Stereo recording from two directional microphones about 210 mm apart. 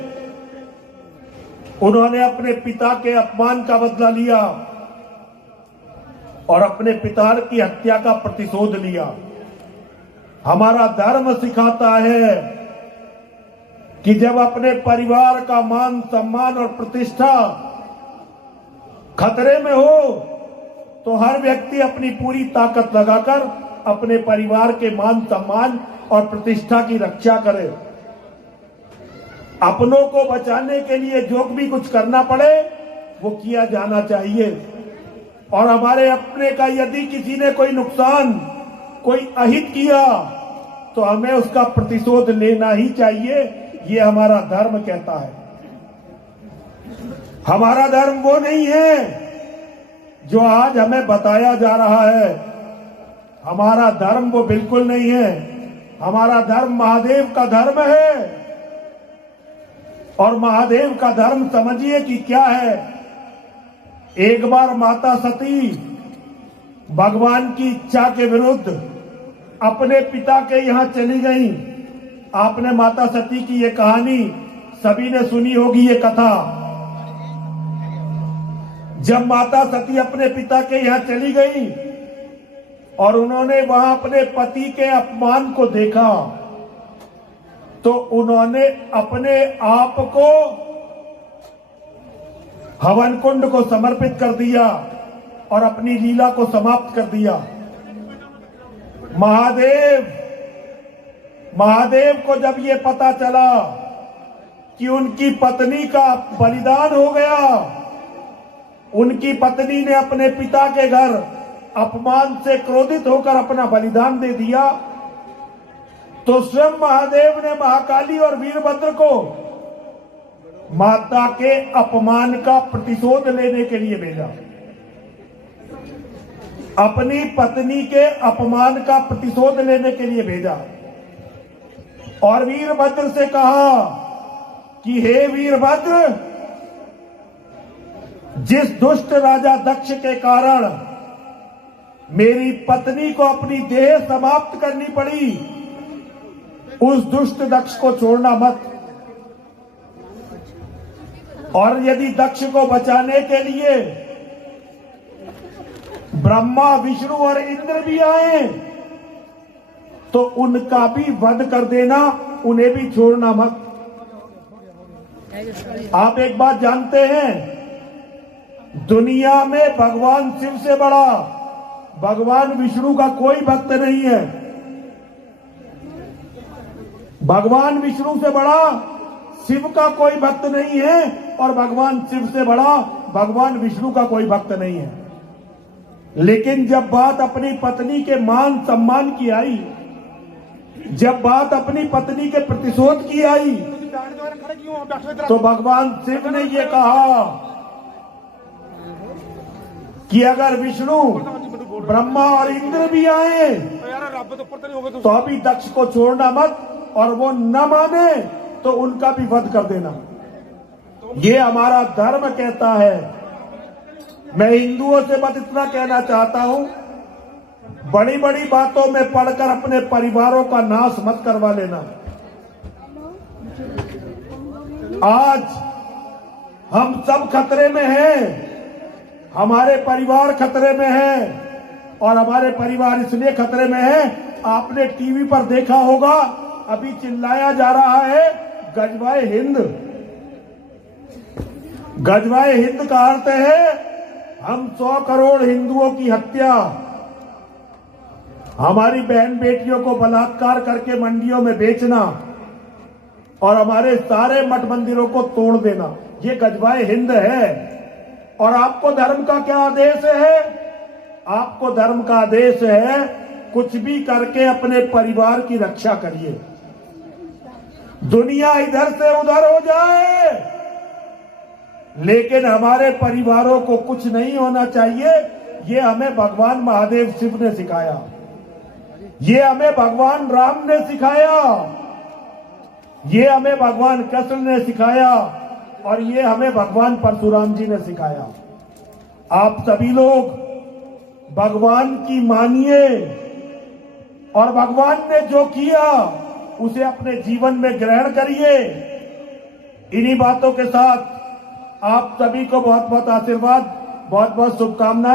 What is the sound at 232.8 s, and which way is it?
A man's voice, 25° left (ahead or behind).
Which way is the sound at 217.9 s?
20° left (ahead or behind).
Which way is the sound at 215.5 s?
25° left (ahead or behind).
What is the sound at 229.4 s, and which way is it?
A man's voice, 25° left (ahead or behind).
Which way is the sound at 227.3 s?
20° left (ahead or behind).